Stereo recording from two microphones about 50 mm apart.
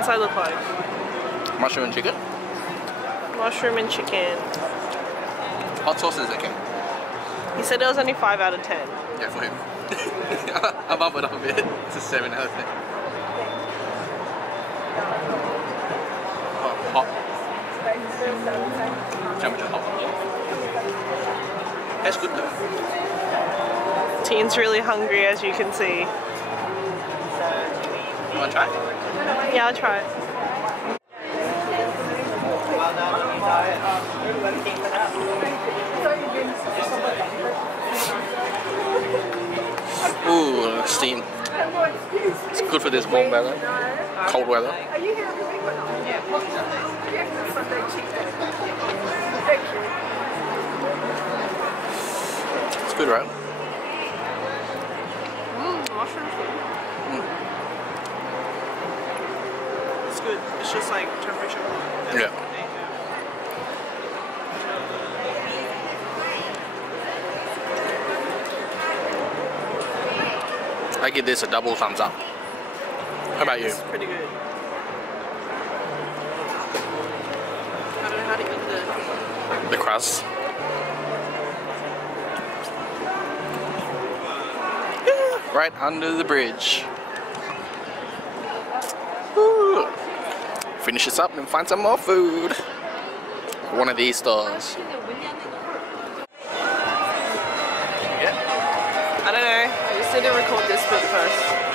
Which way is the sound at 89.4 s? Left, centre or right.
Centre.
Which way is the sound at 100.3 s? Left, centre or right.
Right.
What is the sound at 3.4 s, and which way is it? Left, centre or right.
Speech, centre.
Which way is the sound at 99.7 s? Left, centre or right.
Right.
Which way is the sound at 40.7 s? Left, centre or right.
Centre.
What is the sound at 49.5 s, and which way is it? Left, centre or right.
Speech, right.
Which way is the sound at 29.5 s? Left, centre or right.
Centre.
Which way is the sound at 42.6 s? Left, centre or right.
Centre.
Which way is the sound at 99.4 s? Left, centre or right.
Centre.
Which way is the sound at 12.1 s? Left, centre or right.
Centre.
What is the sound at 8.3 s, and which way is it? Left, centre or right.
Speech, centre.